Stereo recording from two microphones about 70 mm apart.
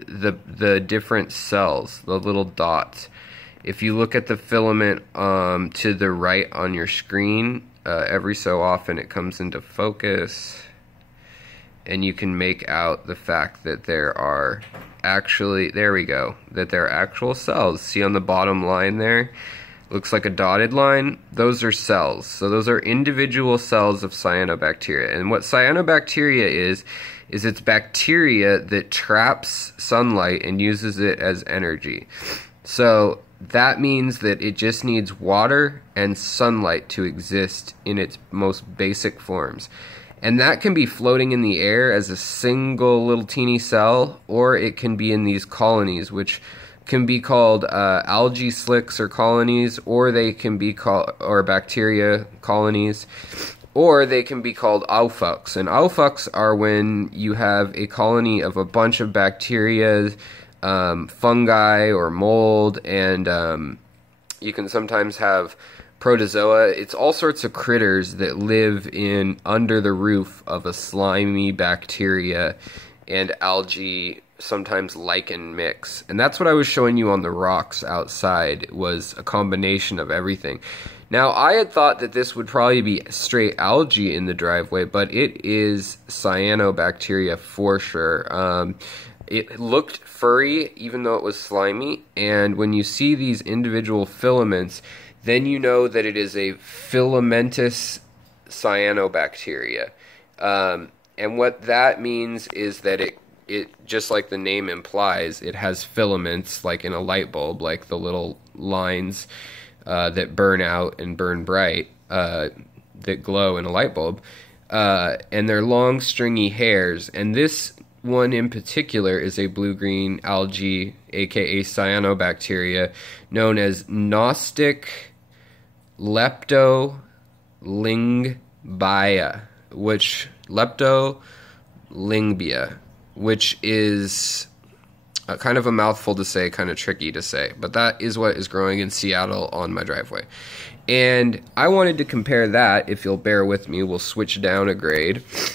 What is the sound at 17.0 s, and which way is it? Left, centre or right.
Speech, right.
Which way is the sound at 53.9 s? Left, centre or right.
Centre.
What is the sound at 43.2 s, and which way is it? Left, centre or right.
Speech, right.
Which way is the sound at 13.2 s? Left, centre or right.
Right.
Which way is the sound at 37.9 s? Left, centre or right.
Right.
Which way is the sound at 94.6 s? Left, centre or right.
Centre.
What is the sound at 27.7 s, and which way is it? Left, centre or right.
Speech, right.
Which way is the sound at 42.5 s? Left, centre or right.
Right.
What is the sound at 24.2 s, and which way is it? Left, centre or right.
Speech, right.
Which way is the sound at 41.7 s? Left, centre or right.
Right.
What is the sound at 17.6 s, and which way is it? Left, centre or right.
Speech, right.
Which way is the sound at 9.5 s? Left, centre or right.
Right.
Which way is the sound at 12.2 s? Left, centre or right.
Right.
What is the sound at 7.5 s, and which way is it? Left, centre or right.
Speech, right.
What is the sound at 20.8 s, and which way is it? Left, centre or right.
Speech, right.